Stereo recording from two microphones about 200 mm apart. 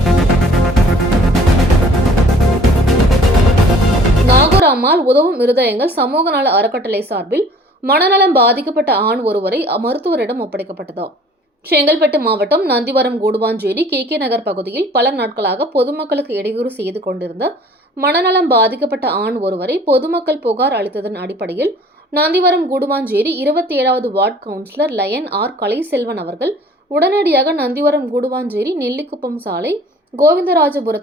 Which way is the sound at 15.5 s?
55° right (ahead or behind).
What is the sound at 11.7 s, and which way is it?
A woman's voice, 55° right (ahead or behind).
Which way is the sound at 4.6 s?
55° right (ahead or behind).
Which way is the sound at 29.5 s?
55° right (ahead or behind).